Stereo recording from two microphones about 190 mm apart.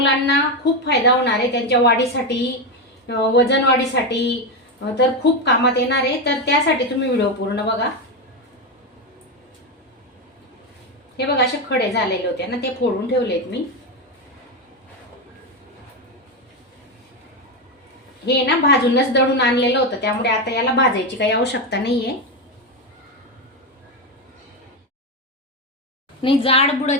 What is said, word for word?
मुलांना खूप फायदा होणार आहे त्यांच्या वाढीसाठी, वजन वाढीसाठी, तर खूप कामात येणार आहे। तर त्यासाठी तुम्ही व्हिडिओ पूर्ण बघा। हे बघा असे खडे झालेले होते ना, ते फोडून ठेवलेत मी। हे ना भाजूनच दळून आणलेलं होतं, त्यामुळे आता याला भाजायची काही आवश्यकता नाहीये। नाही जाड बुड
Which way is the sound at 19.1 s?
60° left (ahead or behind).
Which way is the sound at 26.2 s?
30° left (ahead or behind).